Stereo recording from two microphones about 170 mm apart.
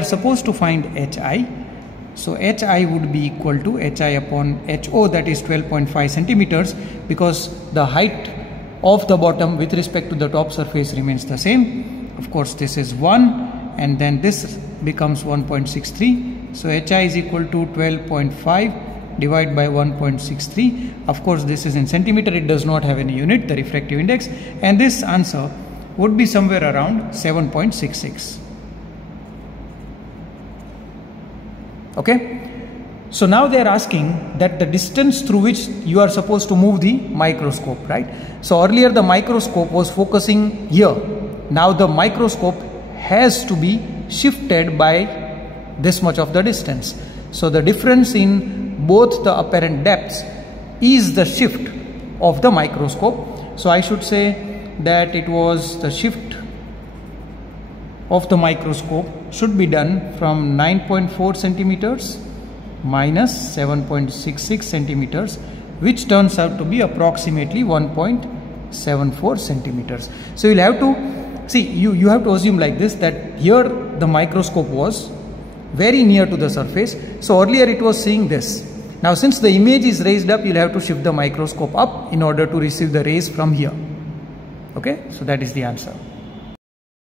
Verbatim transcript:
supposed to find Hi. So Hi would be equal to Hi upon Ho, that is twelve point five centimeters, because the height of the bottom with respect to the top surface remains the same. Of course, this is one, and then this becomes one point six three. So Hi is equal to twelve point five divided by one point six three. Of course, this is in centimeter, it does not have any unit, the refractive index, and this answer would be somewhere around seven point six six. Okay, so now they are asking that the distance through which you are supposed to move the microscope, right? So earlier the microscope was focusing here. Now the microscope has to be shifted by this much of the distance. So the difference in both the apparent depths is the shift of the microscope. So I should say that it was the shift of the microscope should be done from nine point four centimeters minus seven point six six centimeters, which turns out to be approximately one point seven four centimeters. So you'll have to see, you, you have to assume like this, that here the microscope was very near to the surface. So earlier it was seeing this. Now since the image is raised up, you'll have to shift the microscope up in order to receive the rays from here. Okay, so that is the answer.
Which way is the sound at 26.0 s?
65° left (ahead or behind).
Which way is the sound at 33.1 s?
30° left (ahead or behind).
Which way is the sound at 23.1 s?
50° left (ahead or behind).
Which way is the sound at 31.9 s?
20° left (ahead or behind).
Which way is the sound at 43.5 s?
25° left (ahead or behind).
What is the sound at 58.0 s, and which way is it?
A man's voice, 30° left (ahead or behind).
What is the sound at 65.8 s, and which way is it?
A man's voice, 35° left (ahead or behind).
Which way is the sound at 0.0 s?
50° left (ahead or behind).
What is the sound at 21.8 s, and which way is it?
Speech, 45° left (ahead or behind).